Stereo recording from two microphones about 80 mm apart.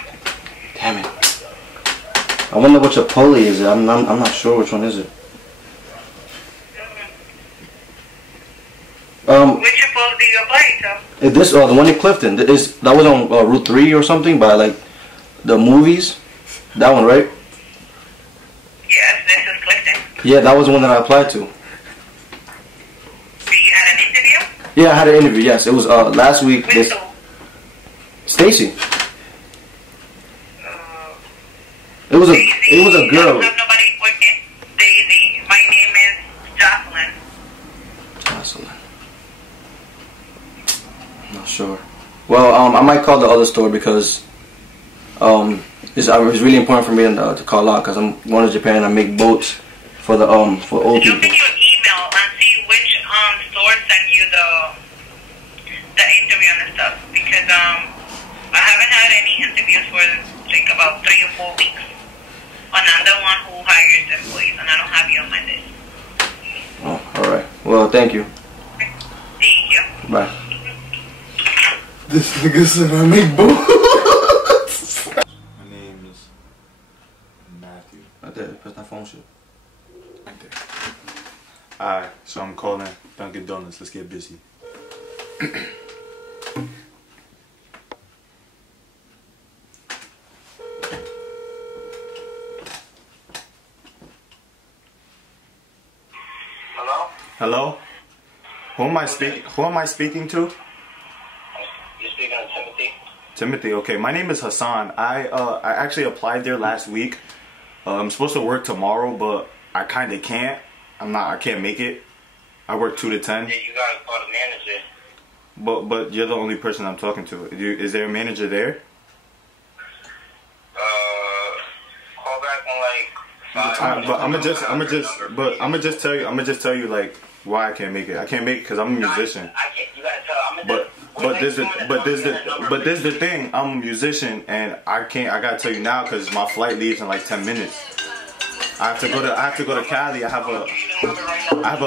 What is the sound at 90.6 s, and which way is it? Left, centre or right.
Telephone, right.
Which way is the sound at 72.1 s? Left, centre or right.
Centre.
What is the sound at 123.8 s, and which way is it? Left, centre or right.
Speech, centre.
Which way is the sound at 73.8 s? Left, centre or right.
Centre.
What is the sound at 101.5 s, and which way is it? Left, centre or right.
Speech, right.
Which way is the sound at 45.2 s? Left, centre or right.
Centre.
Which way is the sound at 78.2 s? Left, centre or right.
Centre.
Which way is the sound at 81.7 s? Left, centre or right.
Centre.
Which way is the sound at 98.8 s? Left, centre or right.
Centre.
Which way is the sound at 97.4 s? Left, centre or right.
Centre.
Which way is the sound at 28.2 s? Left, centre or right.
Right.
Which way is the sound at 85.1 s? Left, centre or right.
Right.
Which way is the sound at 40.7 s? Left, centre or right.
Centre.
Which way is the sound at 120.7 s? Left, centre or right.
Centre.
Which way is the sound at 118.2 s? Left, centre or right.
Right.